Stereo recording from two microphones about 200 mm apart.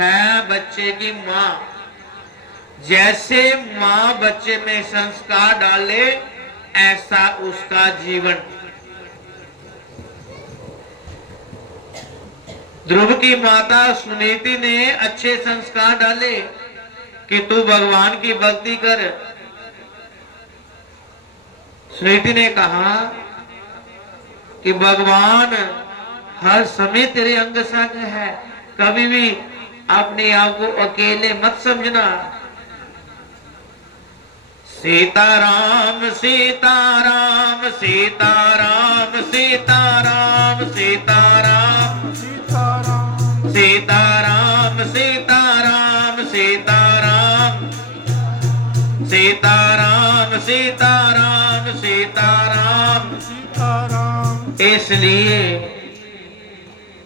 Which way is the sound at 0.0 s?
55° left (ahead or behind).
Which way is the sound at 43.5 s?
60° left (ahead or behind).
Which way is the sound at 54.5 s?
55° left (ahead or behind).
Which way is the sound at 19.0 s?
60° left (ahead or behind).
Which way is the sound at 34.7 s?
60° left (ahead or behind).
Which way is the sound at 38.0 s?
60° left (ahead or behind).